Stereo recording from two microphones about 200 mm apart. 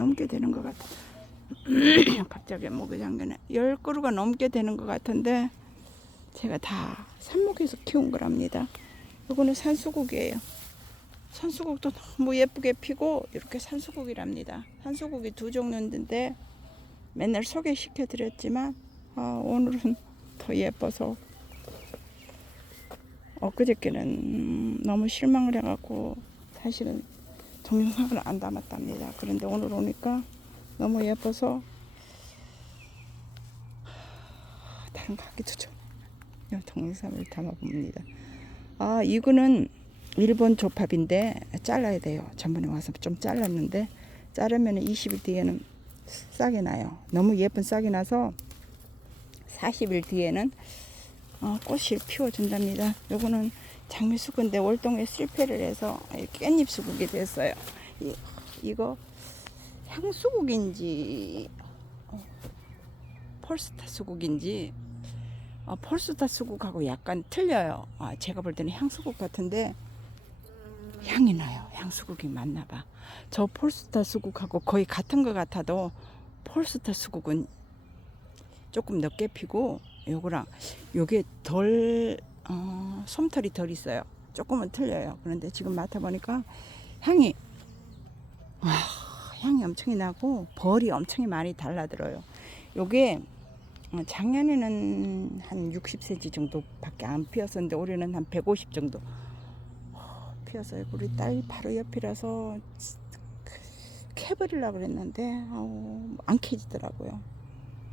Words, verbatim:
넘게 되는 것 같아. 갑자기 목이 잠기네. 열 그루가 넘게 되는 것 같은데 제가 다 삽목해서 키운 거랍니다. 이거는 산수국이에요. 산수국도 너무 예쁘게 피고 이렇게 산수국이랍니다. 산수국이 두 종류인데 맨날 소개시켜 드렸지만 아, 오늘은 더 예뻐서 엊그저께는 너무 실망을 해갖고 사실은 동영상을 안 담았답니다. 그런데 오늘 오니까 너무 예뻐서 다른 거 하기도 좀 동영상을 담아봅니다. 아, 이거는 일본 조팝인데 잘라야 돼요. 전번에 와서 좀 잘랐는데 자르면 이십 일 뒤에는 싹이 나요. 너무 예쁜 싹이 나서 사십 일 뒤에는 어, 꽃이 피워준답니다. 요거는 장미수국인데 월동에 실패를 해서 깻잎 수국이 됐어요. 이, 이거 향수국인지 어, 폴스타 수국인지 어, 폴스타 수국하고 약간 틀려요. 아, 제가 볼 때는 향수국 같은데 향이 나요. 향수국이 맞나봐. 저 폴스타 수국하고 거의 같은 것 같아도 폴스타 수국은 조금 늦게 피고 요거랑 요게 덜 어, 솜털이 덜 있어요. 조금은 틀려요. 그런데 지금 맡아보니까 향이 와, 향이 엄청 나고 벌이 엄청 많이 달라들어요. 요게 작년에는 한 육십 센티미터 정도밖에 안 피었었는데 올해는 한 백오십 정도 피었어요. 우리 딸 바로 옆이라서 캐버리려고 그랬는데 아우, 안 캐지더라고요.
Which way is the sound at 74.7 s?
Centre (ahead or behind).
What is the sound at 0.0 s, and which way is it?
Speech, 10° left (ahead or behind).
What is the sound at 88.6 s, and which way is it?
Speech, 40° right (ahead or behind).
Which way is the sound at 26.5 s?
15° left (ahead or behind).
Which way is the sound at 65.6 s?
5° right (ahead or behind).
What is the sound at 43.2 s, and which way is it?
Speech, centre (ahead or behind).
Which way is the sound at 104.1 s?
20° right (ahead or behind).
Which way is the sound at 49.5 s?
10° left (ahead or behind).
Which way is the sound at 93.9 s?
5° right (ahead or behind).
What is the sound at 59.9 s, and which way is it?
Speech, 10° right (ahead or behind).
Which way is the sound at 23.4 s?
10° left (ahead or behind).